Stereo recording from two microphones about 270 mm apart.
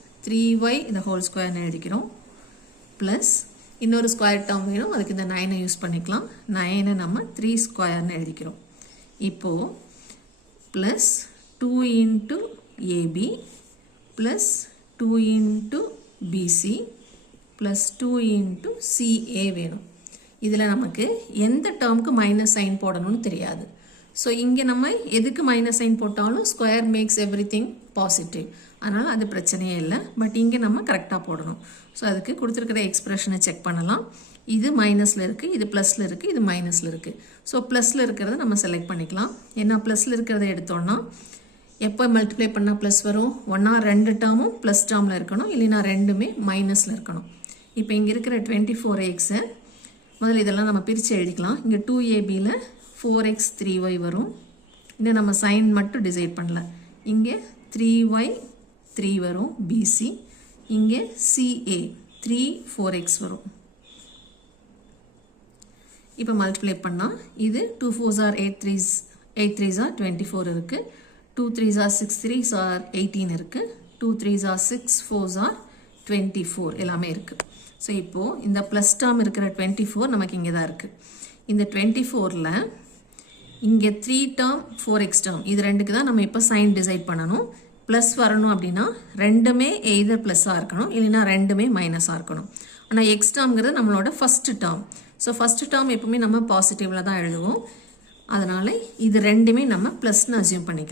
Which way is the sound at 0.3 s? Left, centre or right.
Left.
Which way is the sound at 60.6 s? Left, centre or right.
Left.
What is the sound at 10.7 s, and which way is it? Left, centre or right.
A woman's voice, left.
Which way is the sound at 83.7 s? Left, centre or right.
Left.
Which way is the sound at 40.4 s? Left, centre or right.
Left.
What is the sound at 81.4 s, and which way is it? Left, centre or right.
A woman's voice, left.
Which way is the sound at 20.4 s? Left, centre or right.
Left.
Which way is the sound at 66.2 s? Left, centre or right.
Left.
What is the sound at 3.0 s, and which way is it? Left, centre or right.
A woman's voice, left.